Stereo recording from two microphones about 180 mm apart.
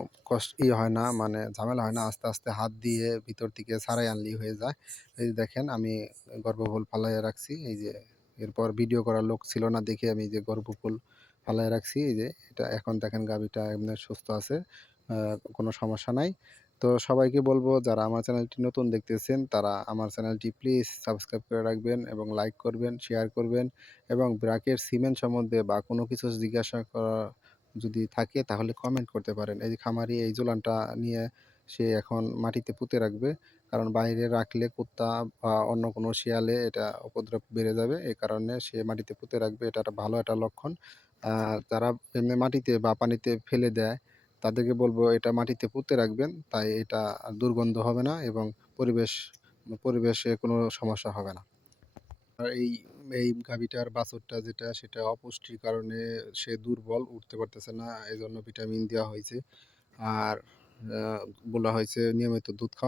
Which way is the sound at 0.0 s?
Centre (ahead or behind).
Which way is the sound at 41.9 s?
5° right (ahead or behind).